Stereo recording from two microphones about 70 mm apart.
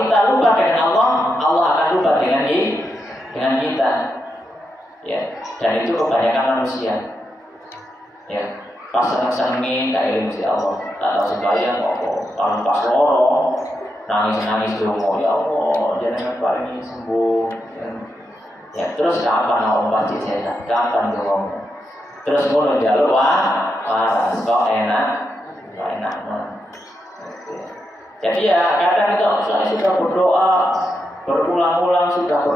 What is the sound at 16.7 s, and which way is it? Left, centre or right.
A woman's voice, centre.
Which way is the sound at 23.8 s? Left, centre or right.
Left.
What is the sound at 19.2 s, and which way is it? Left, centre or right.
A woman's voice, centre.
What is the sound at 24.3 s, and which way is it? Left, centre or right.
A woman's voice, centre.